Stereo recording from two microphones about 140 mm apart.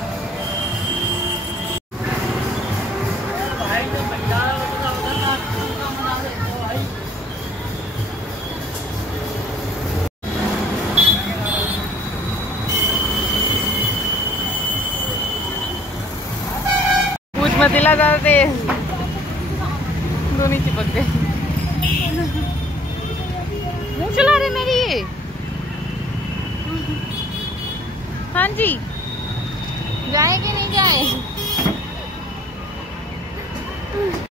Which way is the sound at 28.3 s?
15° left (ahead or behind).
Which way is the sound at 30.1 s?
25° right (ahead or behind).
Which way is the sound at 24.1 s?
5° right (ahead or behind).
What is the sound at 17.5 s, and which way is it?
Speech, 10° left (ahead or behind).